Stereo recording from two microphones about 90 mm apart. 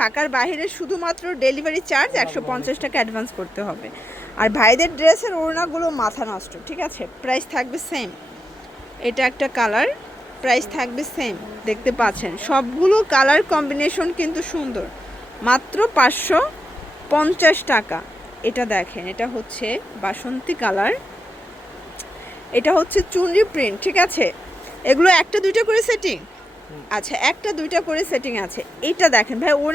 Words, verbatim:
ঢাকার বাইরে শুধুমাত্র ডেলিভারি চার্জ একশো পঞ্চাশ টাকা অ্যাডভান্স করতে হবে। আর ভাইদের ড্রেসের ওড়নাগুলো মাথা নষ্ট, ঠিক আছে? প্রাইস থাকবে সেম। এটা একটা কালার, প্রাইস থাকবে সেম। দেখতে পাচ্ছেন সবগুলো কালার কম্বিনেশন কিন্তু সুন্দর, মাত্র পাঁচশো পঞ্চাশ টাকা। এটা দেখেন, এটা হচ্ছে বাসন্তী কালার, এটা হচ্ছে চুনরি প্রিন্ট, ঠিক আছে? এগুলো একটা দুইটা করে সেটিং, আচ্ছা একটা দুইটা করে সেটিং আছে। এটা দেখেন ভাই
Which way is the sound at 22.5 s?
20° left (ahead or behind).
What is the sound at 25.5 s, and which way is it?
Speech, 5° right (ahead or behind).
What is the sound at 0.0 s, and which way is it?
Speech, 15° left (ahead or behind).